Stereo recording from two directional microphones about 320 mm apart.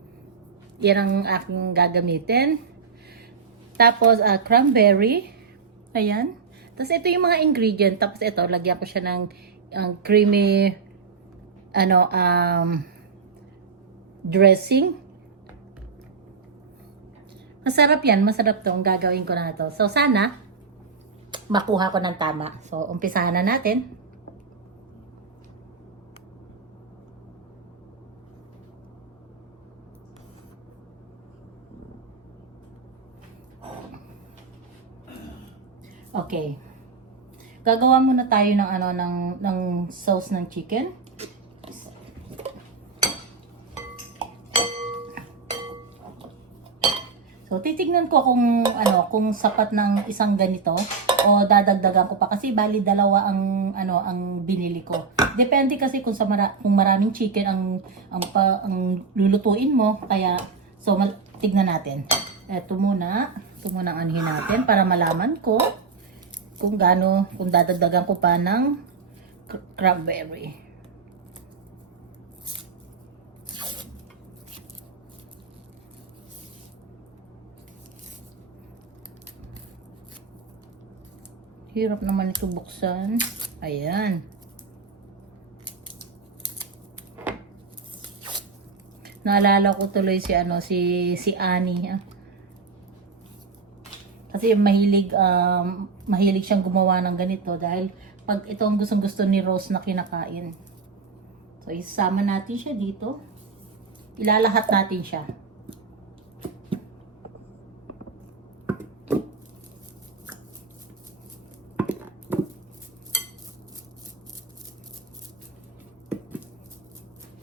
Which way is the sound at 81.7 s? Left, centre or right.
Right.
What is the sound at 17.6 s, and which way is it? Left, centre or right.
A woman's voice, right.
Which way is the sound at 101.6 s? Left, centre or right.
Right.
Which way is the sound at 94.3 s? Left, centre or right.
Right.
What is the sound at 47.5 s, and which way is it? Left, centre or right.
Speech, right.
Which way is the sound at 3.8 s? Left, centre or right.
Right.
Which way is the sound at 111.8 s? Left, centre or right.
Centre.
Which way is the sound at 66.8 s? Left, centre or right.
Right.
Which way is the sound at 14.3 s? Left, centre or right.
Right.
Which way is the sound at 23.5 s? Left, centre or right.
Right.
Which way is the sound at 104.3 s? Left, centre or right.
Right.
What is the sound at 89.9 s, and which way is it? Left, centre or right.
Speech, right.